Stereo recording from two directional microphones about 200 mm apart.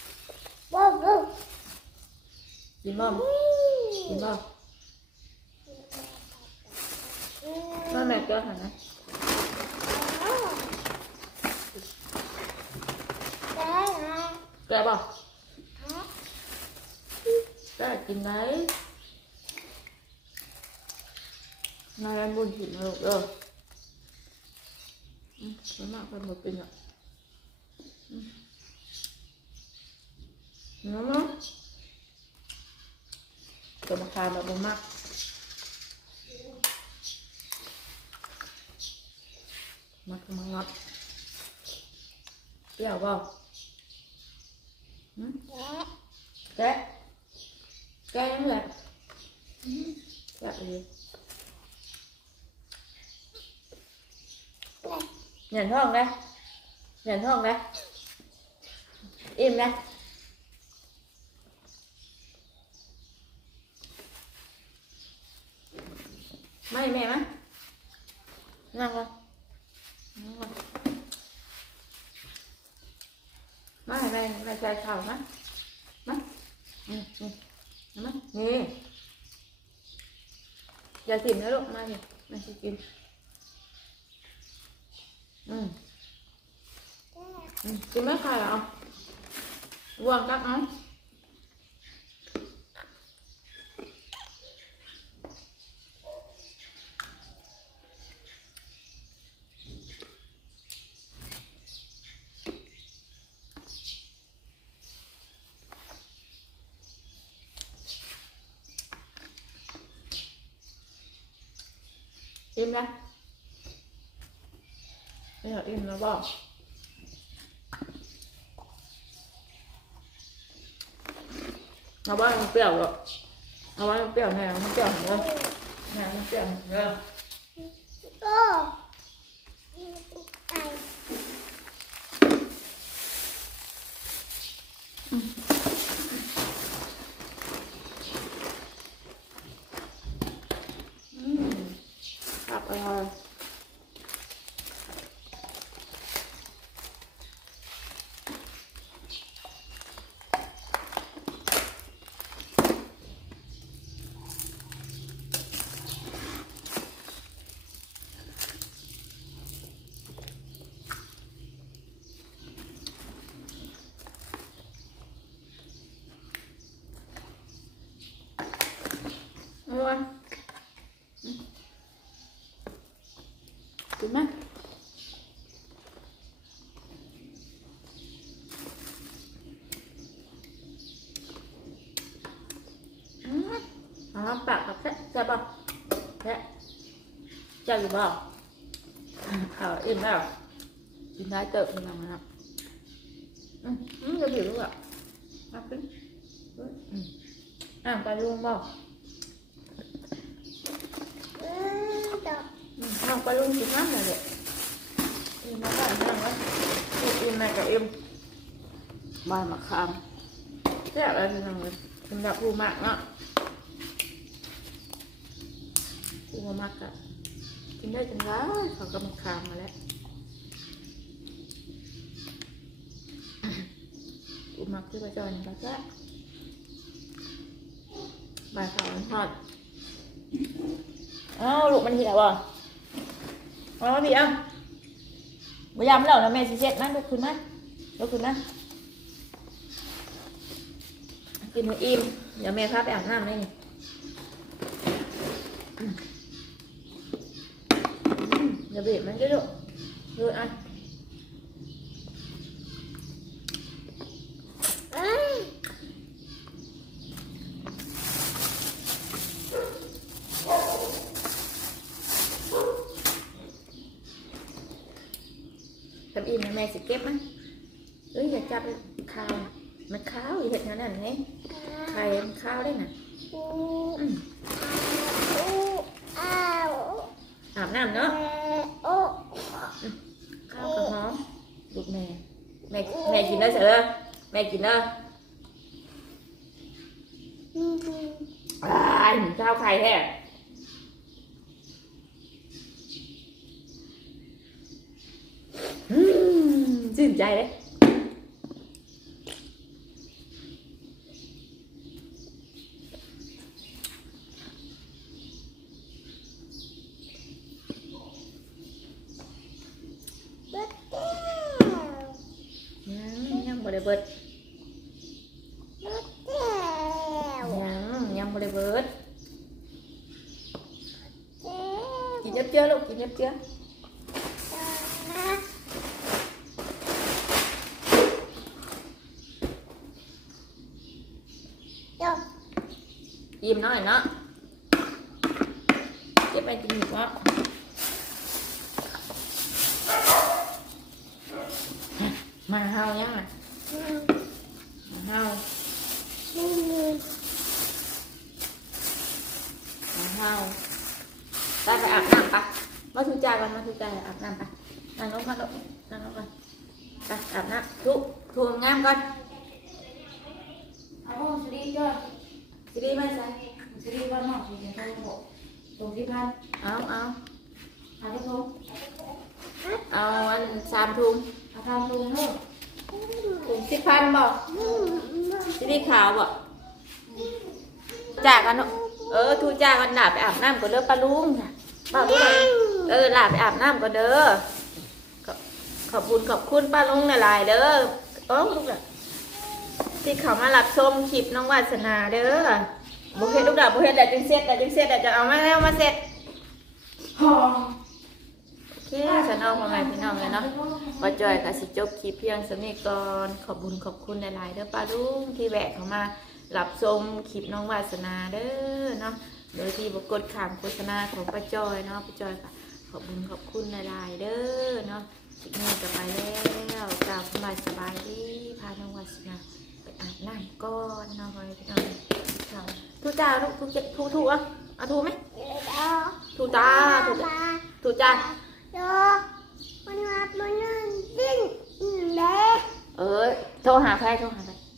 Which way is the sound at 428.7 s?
5° left (ahead or behind).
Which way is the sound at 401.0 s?
5° left (ahead or behind).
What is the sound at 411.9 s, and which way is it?
A woman's voice, centre (ahead or behind).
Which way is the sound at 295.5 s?
5° left (ahead or behind).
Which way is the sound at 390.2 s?
5° right (ahead or behind).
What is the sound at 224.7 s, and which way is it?
Speech, 20° left (ahead or behind).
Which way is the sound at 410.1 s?
5° left (ahead or behind).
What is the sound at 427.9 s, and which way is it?
Speech, 5° right (ahead or behind).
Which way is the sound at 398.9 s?
Centre (ahead or behind).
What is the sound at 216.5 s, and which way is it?
Speech, 20° left (ahead or behind).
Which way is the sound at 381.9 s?
5° right (ahead or behind).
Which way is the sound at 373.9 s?
30° left (ahead or behind).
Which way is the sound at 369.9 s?
20° left (ahead or behind).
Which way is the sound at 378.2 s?
Centre (ahead or behind).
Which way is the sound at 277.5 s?
5° left (ahead or behind).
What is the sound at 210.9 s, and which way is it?
Speech, 20° left (ahead or behind).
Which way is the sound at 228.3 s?
20° left (ahead or behind).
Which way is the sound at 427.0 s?
10° left (ahead or behind).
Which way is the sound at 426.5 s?
5° right (ahead or behind).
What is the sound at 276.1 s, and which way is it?
Babbling, centre (ahead or behind).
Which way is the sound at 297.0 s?
10° left (ahead or behind).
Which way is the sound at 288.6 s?
15° left (ahead or behind).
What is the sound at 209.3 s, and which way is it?
Speech, 10° left (ahead or behind).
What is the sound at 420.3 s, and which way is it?
Speech, 5° left (ahead or behind).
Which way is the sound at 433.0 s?
5° right (ahead or behind).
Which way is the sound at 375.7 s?
25° left (ahead or behind).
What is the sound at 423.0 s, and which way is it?
A child's voice, 10° left (ahead or behind).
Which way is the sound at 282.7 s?
15° left (ahead or behind).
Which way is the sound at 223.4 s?
20° left (ahead or behind).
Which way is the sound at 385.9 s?
Centre (ahead or behind).